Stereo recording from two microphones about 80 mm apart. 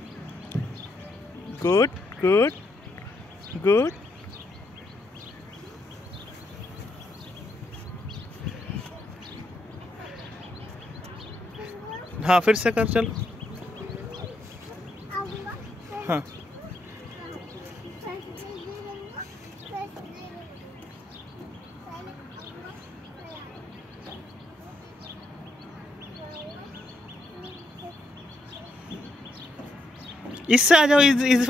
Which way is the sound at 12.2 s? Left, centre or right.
Centre.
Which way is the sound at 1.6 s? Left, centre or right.
Left.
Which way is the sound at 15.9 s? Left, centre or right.
Right.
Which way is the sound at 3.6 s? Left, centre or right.
Left.